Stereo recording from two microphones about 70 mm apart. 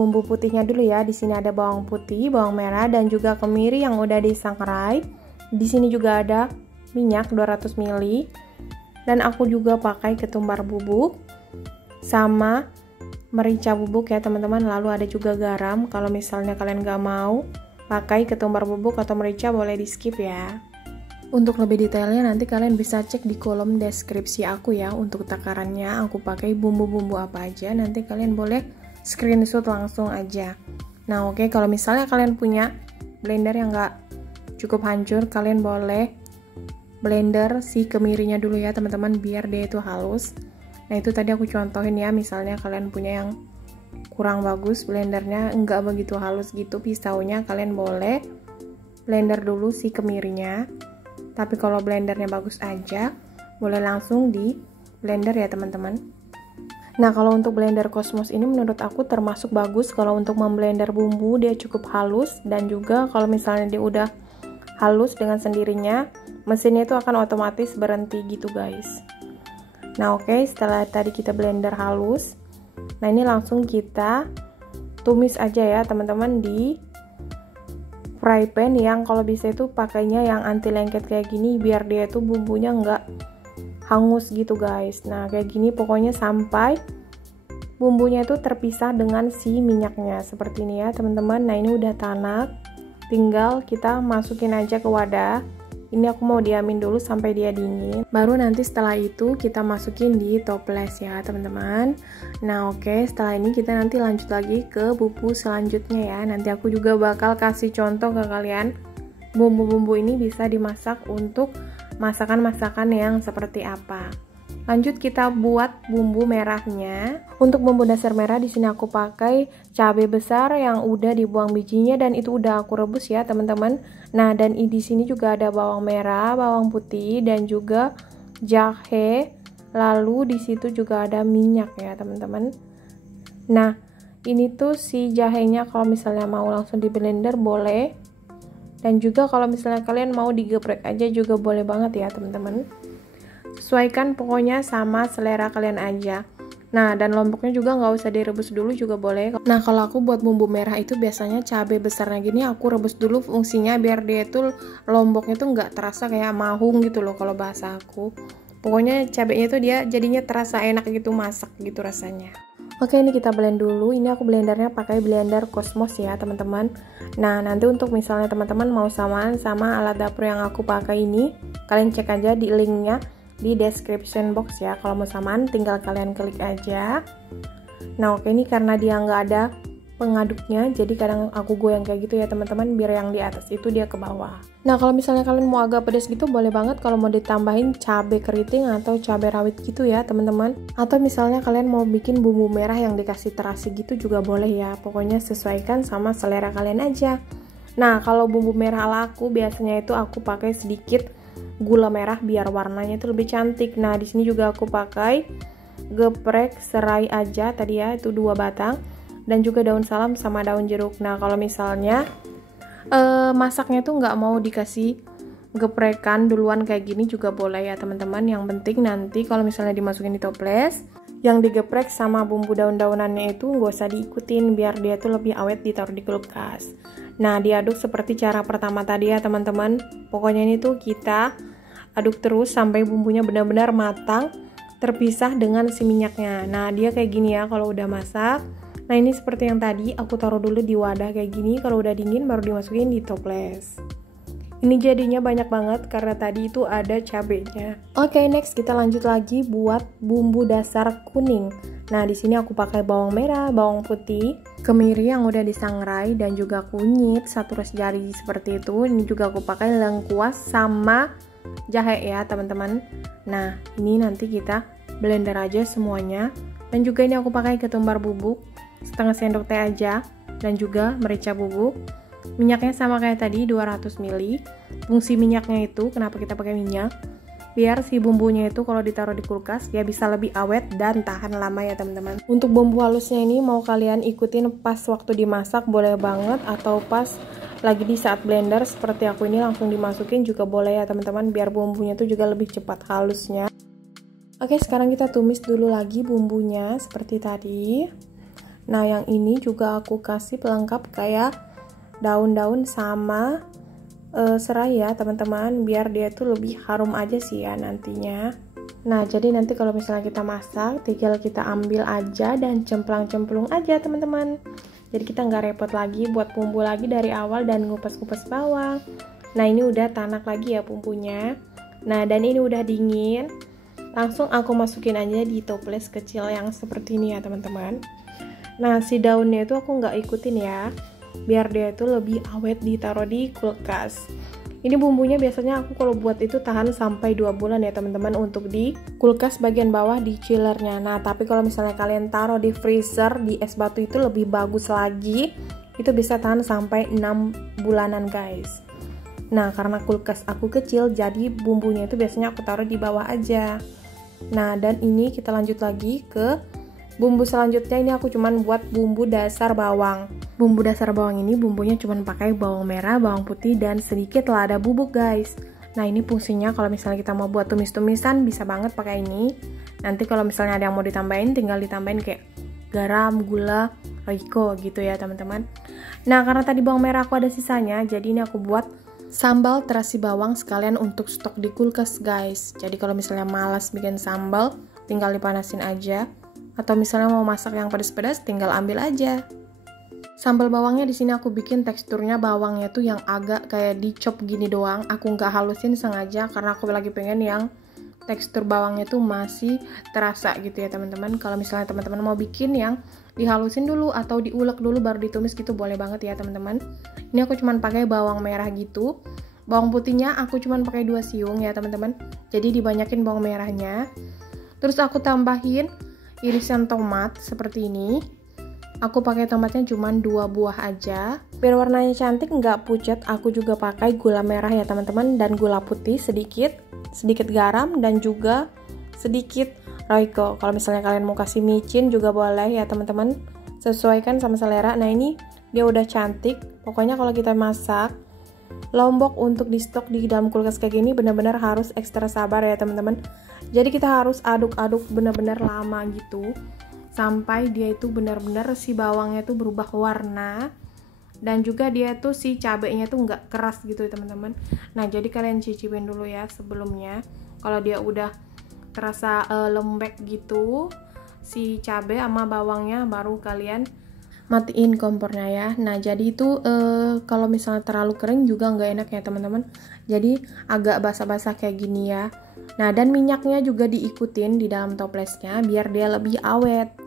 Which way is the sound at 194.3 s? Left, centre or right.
Right.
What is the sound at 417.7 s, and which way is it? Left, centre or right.
Speech, right.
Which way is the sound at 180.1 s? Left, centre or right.
Right.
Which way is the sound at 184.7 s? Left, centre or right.
Right.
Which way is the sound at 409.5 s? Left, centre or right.
Right.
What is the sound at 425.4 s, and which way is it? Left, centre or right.
A woman's voice, right.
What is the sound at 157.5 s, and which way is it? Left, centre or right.
A woman's voice, right.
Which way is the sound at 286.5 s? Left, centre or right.
Right.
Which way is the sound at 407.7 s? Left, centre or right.
Right.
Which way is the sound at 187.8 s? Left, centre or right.
Right.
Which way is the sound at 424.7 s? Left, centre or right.
Centre.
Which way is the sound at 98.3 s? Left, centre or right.
Right.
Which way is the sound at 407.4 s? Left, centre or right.
Right.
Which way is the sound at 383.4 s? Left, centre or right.
Right.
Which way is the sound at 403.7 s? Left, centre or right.
Right.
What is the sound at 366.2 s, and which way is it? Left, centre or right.
Speech, right.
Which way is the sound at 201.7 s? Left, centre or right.
Right.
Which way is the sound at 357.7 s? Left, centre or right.
Right.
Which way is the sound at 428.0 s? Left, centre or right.
Right.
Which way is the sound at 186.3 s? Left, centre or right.
Right.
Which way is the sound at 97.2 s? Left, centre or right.
Right.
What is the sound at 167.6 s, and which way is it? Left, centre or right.
Speech, right.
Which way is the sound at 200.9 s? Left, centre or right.
Right.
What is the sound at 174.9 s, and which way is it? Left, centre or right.
Speech, right.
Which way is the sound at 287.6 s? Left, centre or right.
Right.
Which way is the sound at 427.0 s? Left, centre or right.
Right.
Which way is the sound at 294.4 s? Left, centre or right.
Right.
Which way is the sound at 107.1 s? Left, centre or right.
Right.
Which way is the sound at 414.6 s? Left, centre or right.
Right.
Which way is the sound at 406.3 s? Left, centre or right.
Right.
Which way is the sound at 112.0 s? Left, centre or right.
Right.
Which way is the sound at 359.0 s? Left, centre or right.
Right.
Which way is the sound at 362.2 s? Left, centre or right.
Right.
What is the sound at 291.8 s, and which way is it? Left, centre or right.
Speech, right.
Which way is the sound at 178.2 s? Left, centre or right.
Right.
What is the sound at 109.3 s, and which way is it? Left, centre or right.
Speech, centre.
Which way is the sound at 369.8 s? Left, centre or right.
Right.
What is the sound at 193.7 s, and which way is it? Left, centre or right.
A woman's voice, right.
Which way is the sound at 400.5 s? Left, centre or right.
Right.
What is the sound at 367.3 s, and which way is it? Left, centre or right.
A woman's voice, right.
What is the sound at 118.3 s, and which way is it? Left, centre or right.
A woman's voice, centre.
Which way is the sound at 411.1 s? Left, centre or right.
Right.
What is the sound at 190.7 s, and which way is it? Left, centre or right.
A woman's voice, right.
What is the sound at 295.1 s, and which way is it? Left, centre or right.
Speech, right.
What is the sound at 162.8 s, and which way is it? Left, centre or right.
A woman's voice, right.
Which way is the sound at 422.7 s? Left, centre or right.
Right.